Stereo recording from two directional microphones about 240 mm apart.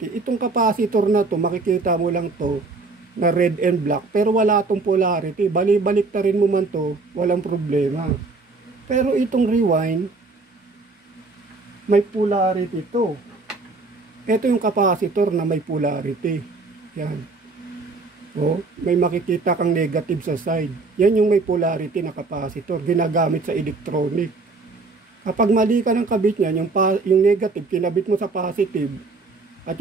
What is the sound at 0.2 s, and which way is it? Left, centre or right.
A man's voice, right.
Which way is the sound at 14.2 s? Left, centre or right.
Right.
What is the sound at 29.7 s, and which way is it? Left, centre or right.
Speech, right.